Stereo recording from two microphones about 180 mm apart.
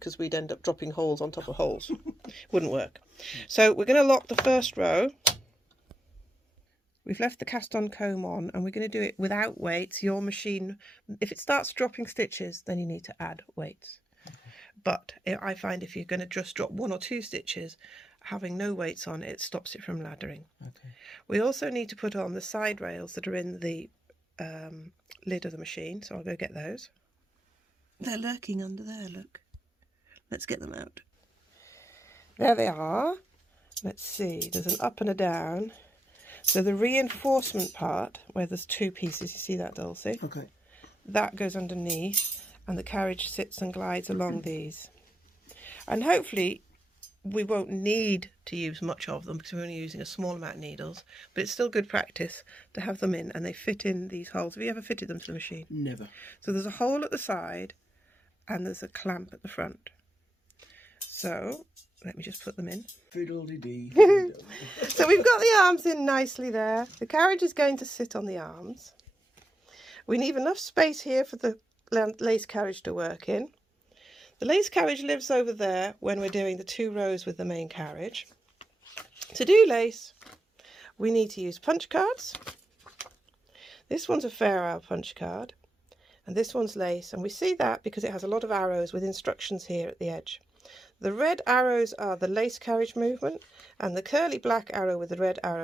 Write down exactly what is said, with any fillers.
because we'd end up dropping holes on top of holes. Wouldn't work. So we're going to lock the first row. We've left the cast on comb on, and we're going to do it without weights. Your machine, if it starts dropping stitches, then you need to add weights. But I find if you're going to just drop one or two stitches, having no weights on, it stops it from laddering. Okay. We also need to put on the side rails that are in the um, lid of the machine, so I'll go get those. They're lurking under there, look. Let's get them out. There they are. Let's see, there's an up and a down. So the reinforcement part, where there's two pieces, you see that, Dulcie? Okay. That goes underneath, and the carriage sits and glides along these. And hopefully we won't need to use much of them because we're only using a small amount of needles, but it's still good practice to have them in, and they fit in these holes. Have you ever fitted them to the machine? Never. So there's a hole at the side, and there's a clamp at the front. So let me just put them in. Fiddle-dee-dee. So we've got the arms in nicely there. The carriage is going to sit on the arms. We need enough space here for the lace carriage to work in. The lace carriage lives over there when we're doing the two rows with the main carriage. To do lace, we need to use punch cards. This one's a Fair Isle punch card, and this one's lace, and we see that because it has a lot of arrows with instructions here at the edge. The red arrows are the lace carriage movement, and the curly black arrow with the red arrow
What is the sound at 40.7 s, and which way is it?
Speech, 10° left (ahead or behind).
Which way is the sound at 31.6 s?
15° left (ahead or behind).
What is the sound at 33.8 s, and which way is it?
Speech, 15° left (ahead or behind).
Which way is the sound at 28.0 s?
15° right (ahead or behind).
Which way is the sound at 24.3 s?
5° left (ahead or behind).